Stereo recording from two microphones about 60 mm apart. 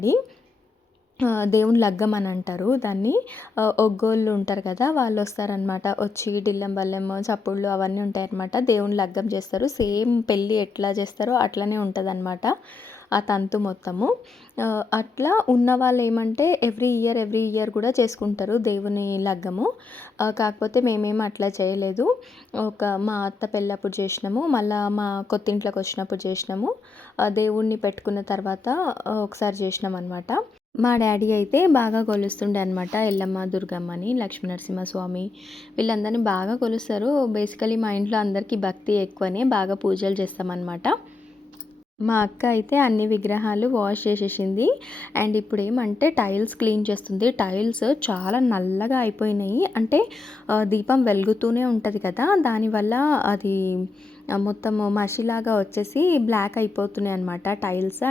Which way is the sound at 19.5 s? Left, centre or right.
Left.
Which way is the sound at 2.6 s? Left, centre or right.
Left.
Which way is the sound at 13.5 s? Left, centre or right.
Left.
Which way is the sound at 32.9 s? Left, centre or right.
Left.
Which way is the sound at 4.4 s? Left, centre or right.
Left.